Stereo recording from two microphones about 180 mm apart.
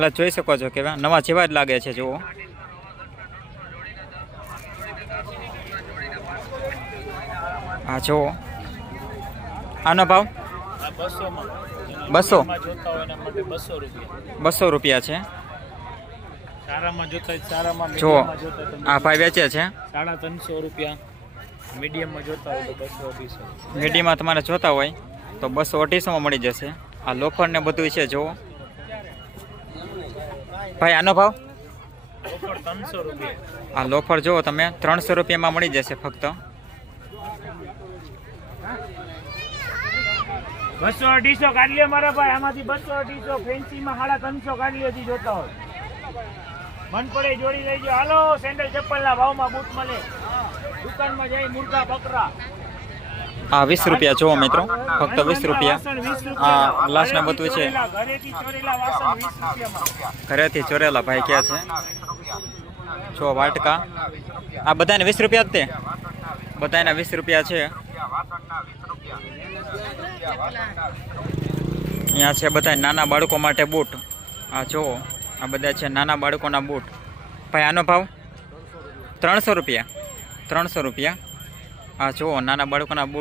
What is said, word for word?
જોઈ શકો છો કે નવા જેવા જ લાગે છે જુઓ હા જુઓ આનો ભાવ બસો બસો રૂપિયા છે જો આ ભાઈ વેચે છે સાડા ત્રણસો રૂપિયા મીડિયમમાં જોતા હોય તો બસો અઢીસો મીડિયમમાં તમારે જોતા હોય તો બસો અઢીસોમાં મળી જશે આ લોખંડ ને બધું છે જુઓ ભાઈ આનો ભાવ ત્રણસો રૂપિયા આ લોફર જુઓ તમે ત્રણસો રૂપિયામાં મળી જશે ફક્ત બસો અઢીસો કાઢી લે મારા ભાઈ આમાંથી બસો અઢીસો ફેન્સીમાં સાડા ત્રણસો કાઢી લેતી જોતા હોય મન પડે જોડી લઈ જાઓ હાલો સેન્ડલ ચપ્પલના ભાવમાં બૂટ મળે દુકાનમાં જઈ મુર્ગા બકરા આ વીસ રૂપિયા જુઓ મિત્રો ફક્ત વીસ રૂપિયા આ ગ્લાસ ને બધું છે ઘરેથી ચોરેલા ભાઈ ક્યાં છે જો વાટકા આ બધાને વીસ રૂપિયા જ તે બધાના વીસ રૂપિયા છે અહીંયા છે બધા નાના બાળકો માટે બૂટ આ જુઓ આ બધા છે નાના બાળકોના બૂટ ભાઈ આનો ભાવ ત્રણસો રૂપિયા ત્રણસો રૂપિયા આ જુઓ નાના બાળકોના બૂટ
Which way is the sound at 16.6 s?
70° left (ahead or behind).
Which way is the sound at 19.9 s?
70° left (ahead or behind).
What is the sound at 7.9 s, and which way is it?
Speech, 5° left (ahead or behind).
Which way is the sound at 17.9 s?
10° left (ahead or behind).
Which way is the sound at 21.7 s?
15° left (ahead or behind).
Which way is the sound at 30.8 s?
5° left (ahead or behind).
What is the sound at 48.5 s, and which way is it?
Speech, 10° left (ahead or behind).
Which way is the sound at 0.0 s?
10° left (ahead or behind).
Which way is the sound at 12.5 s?
70° left (ahead or behind).